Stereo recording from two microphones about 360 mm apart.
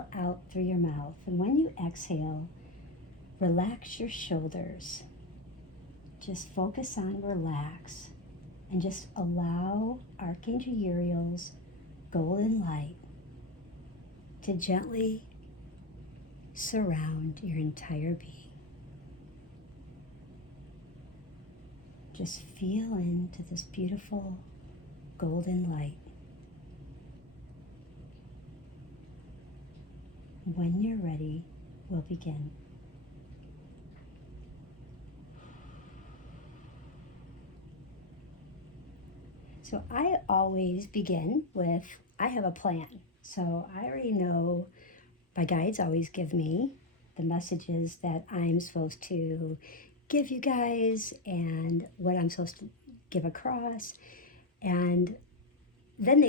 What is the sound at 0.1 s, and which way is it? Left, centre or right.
A woman's voice, left.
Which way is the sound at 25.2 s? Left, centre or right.
Left.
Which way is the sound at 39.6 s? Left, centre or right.
Left.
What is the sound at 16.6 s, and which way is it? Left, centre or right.
A woman's voice, left.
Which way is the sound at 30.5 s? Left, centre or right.
Left.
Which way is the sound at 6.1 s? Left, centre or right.
Left.